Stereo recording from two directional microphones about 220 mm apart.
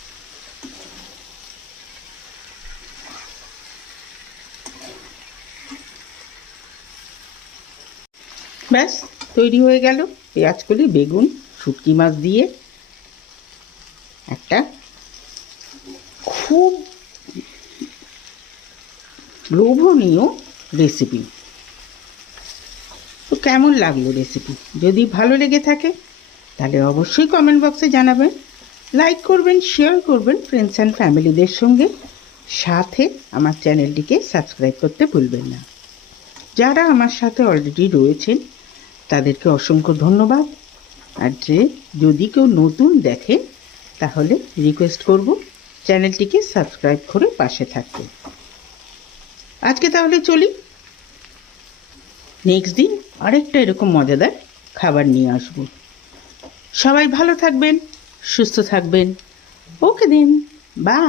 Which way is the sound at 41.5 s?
45° left (ahead or behind).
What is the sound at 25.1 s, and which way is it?
Speech, 50° left (ahead or behind).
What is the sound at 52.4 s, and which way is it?
Speech, 45° left (ahead or behind).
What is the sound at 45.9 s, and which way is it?
Speech, 50° left (ahead or behind).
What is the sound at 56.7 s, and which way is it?
Speech, 45° left (ahead or behind).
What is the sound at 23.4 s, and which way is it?
Speech, 45° left (ahead or behind).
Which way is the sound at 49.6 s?
45° left (ahead or behind).